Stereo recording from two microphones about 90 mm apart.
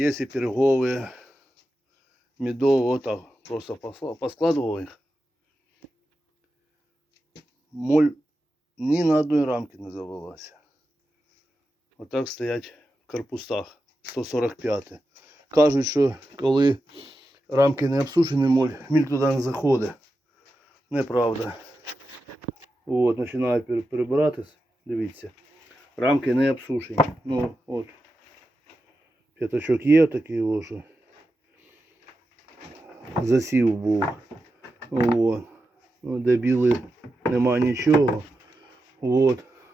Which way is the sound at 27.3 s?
30° right (ahead or behind).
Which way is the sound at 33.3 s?
35° right (ahead or behind).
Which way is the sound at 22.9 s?
30° right (ahead or behind).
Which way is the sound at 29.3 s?
20° right (ahead or behind).